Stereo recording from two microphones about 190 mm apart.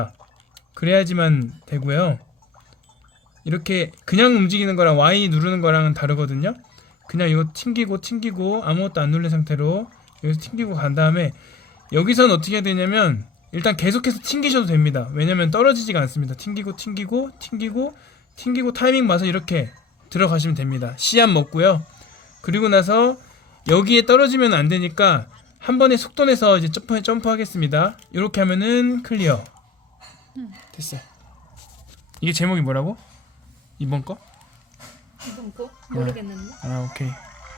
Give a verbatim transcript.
그래야지만 되고요. 이렇게 그냥 움직이는 거랑 Y 누르는 거랑은 다르거든요. 그냥 이거 튕기고 튕기고 아무것도 안 눌린 상태로 여기서 튕기고 간 다음에 여기서는 어떻게 해야 되냐면 일단 계속해서 튕기셔도 됩니다. 왜냐면 떨어지지가 않습니다. 튕기고 튕기고 튕기고 튕기고 타이밍 봐서 이렇게 들어가시면 됩니다. 시합 먹고요. 그리고 나서 여기에 떨어지면 안 되니까 한 번에 속도 내서 이제 점프, 점프 하겠습니다. 이렇게 하면은 클리어. 됐어요. 이게 제목이 뭐라고? 이번 거? 이번 거? 모르겠는데. 아, 오케이.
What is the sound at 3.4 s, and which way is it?
A man's voice, 55° left (ahead or behind).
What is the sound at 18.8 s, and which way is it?
Speech, 60° left (ahead or behind).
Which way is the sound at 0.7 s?
55° left (ahead or behind).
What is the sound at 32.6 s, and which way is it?
Speech, 10° left (ahead or behind).